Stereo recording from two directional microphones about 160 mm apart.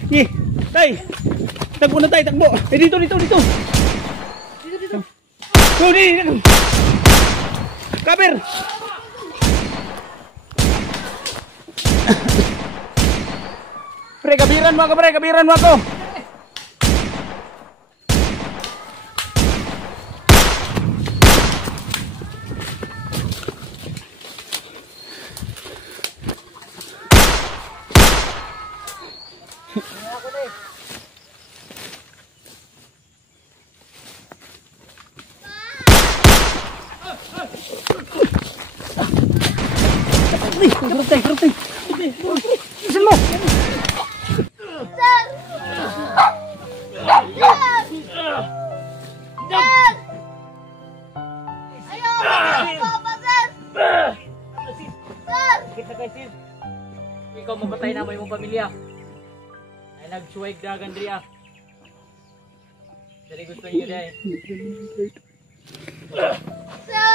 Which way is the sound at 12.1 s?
25° right (ahead or behind).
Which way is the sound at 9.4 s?
Centre (ahead or behind).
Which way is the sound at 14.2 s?
20° right (ahead or behind).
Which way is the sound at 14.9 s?
15° right (ahead or behind).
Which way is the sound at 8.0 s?
65° right (ahead or behind).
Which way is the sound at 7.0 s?
Centre (ahead or behind).